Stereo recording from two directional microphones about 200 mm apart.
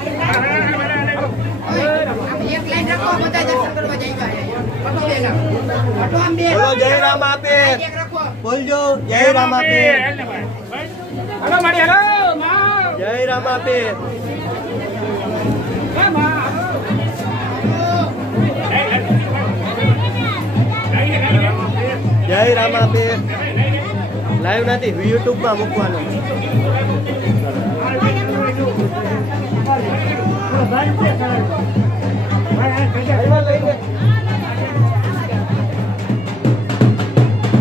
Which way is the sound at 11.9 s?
20° left (ahead or behind).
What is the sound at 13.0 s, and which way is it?
A man's voice, 10° left (ahead or behind).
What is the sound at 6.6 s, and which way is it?
A man's voice, 15° left (ahead or behind).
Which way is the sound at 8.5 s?
25° left (ahead or behind).